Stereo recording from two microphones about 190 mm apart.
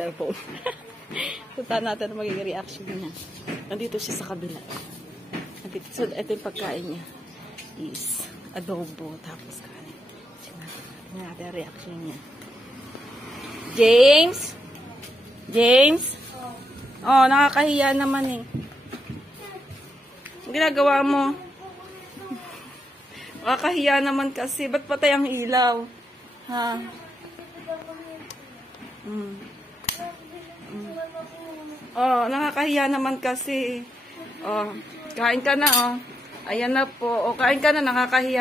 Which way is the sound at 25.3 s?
15° right (ahead or behind).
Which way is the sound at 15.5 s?
5° right (ahead or behind).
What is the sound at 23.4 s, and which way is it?
A woman's voice, centre (ahead or behind).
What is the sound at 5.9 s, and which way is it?
Speech, centre (ahead or behind).